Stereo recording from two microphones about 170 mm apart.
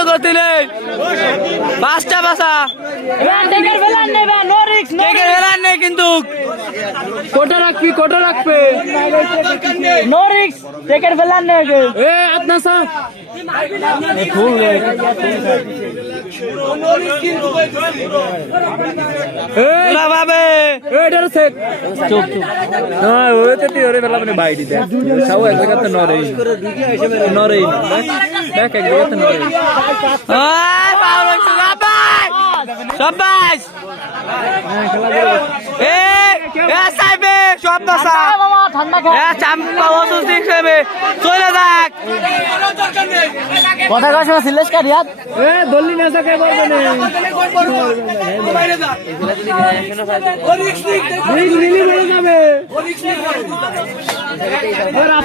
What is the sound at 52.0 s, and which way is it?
A man's voice, 55° right (ahead or behind).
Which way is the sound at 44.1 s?
15° left (ahead or behind).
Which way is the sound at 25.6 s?
40° right (ahead or behind).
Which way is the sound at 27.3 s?
40° right (ahead or behind).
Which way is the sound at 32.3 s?
40° left (ahead or behind).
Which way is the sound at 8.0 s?
20° right (ahead or behind).